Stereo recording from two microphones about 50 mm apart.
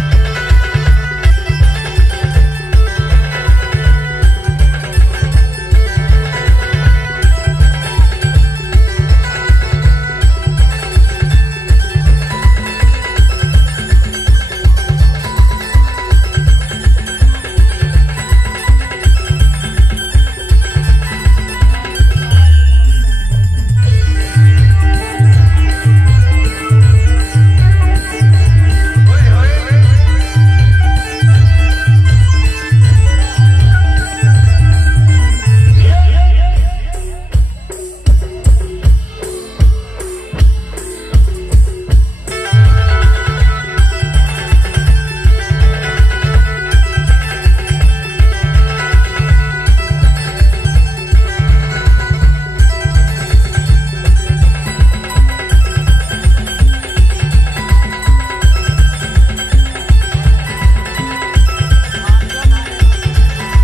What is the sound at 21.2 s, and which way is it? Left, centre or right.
Music, right.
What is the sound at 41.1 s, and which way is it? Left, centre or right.
Music, right.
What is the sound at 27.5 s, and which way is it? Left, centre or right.
Music, right.